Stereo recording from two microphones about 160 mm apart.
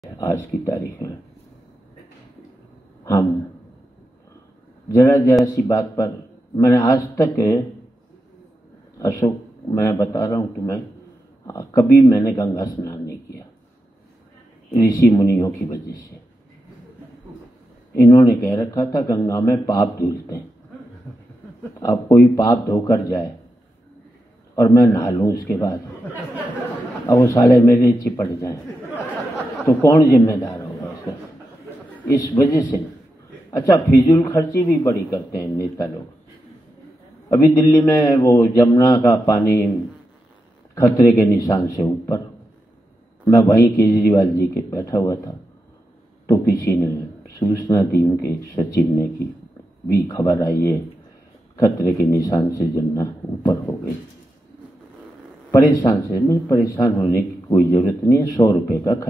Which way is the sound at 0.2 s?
20° left (ahead or behind).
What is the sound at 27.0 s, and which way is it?
Speech, 20° left (ahead or behind).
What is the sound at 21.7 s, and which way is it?
Speech, 20° left (ahead or behind).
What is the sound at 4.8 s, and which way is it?
A man's voice, 15° left (ahead or behind).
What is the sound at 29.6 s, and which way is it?
Speech, 20° left (ahead or behind).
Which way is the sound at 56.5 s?
25° left (ahead or behind).